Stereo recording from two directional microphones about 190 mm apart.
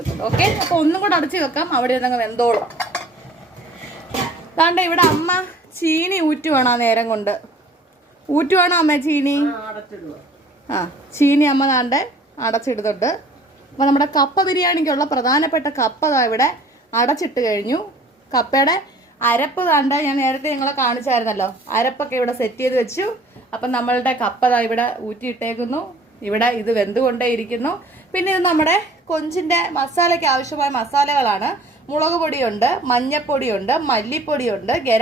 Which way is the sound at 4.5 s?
10° left (ahead or behind).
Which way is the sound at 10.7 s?
15° left (ahead or behind).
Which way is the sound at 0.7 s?
10° left (ahead or behind).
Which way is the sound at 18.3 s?
20° left (ahead or behind).